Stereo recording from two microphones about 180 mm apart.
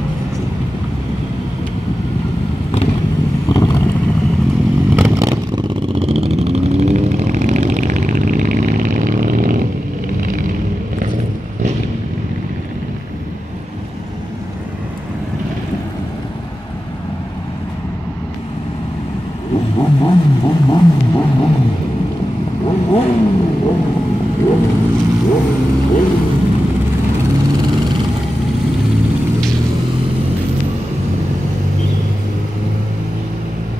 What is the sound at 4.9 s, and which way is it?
Vehicle, 10° right (ahead or behind).